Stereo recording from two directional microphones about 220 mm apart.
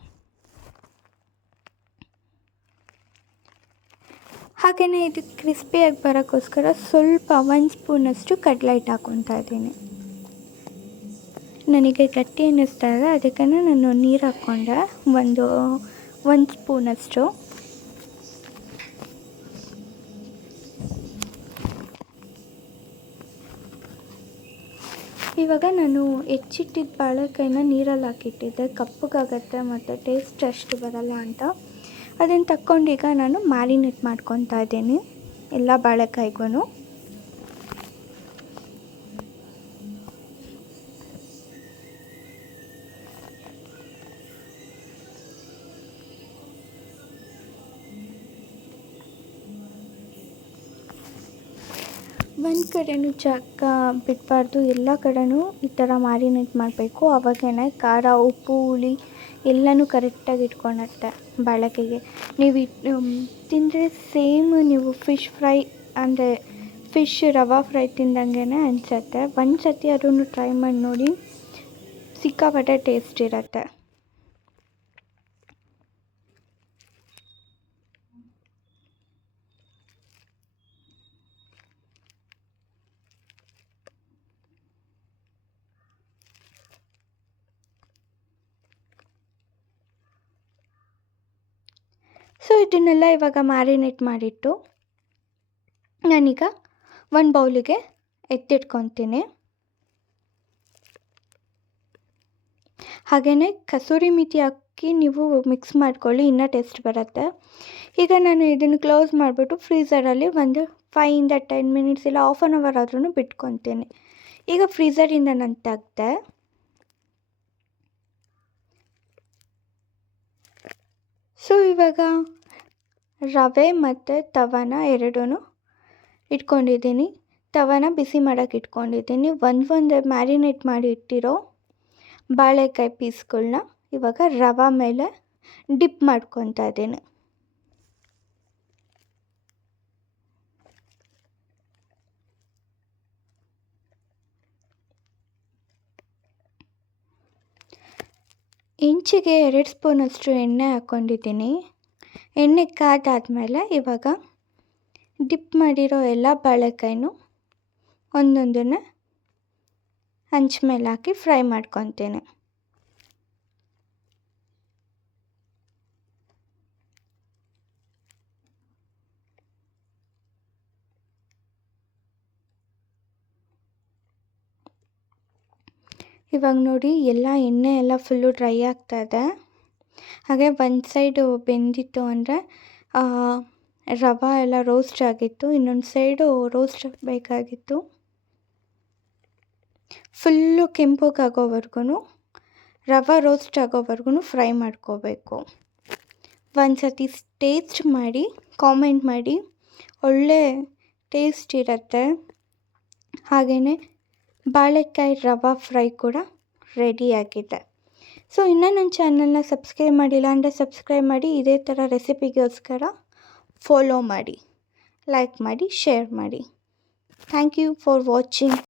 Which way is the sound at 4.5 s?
35° left (ahead or behind).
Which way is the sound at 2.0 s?
20° left (ahead or behind).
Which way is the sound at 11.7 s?
30° left (ahead or behind).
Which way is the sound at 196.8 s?
20° left (ahead or behind).